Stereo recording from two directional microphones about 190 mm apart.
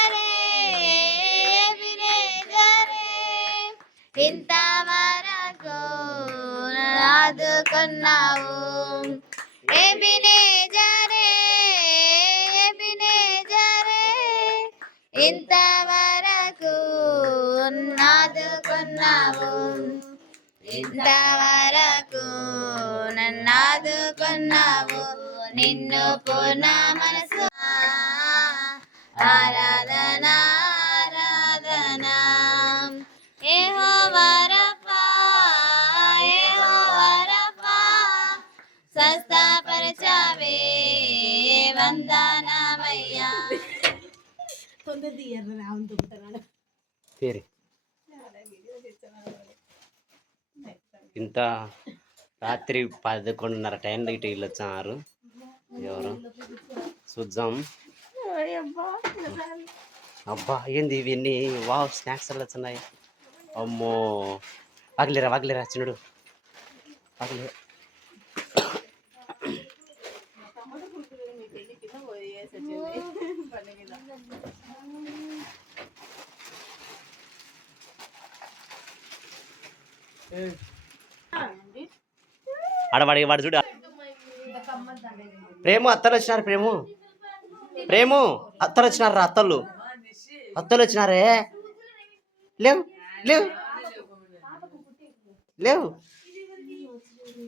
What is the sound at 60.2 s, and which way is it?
Speech, 10° left (ahead or behind).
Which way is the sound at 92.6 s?
5° left (ahead or behind).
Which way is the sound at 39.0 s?
25° left (ahead or behind).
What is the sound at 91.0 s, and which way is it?
Speech, 5° left (ahead or behind).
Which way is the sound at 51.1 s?
Centre (ahead or behind).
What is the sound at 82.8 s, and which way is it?
Speech, 5° left (ahead or behind).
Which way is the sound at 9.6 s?
40° left (ahead or behind).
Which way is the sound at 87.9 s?
Centre (ahead or behind).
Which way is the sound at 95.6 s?
10° left (ahead or behind).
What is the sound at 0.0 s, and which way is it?
Child singing, 35° left (ahead or behind).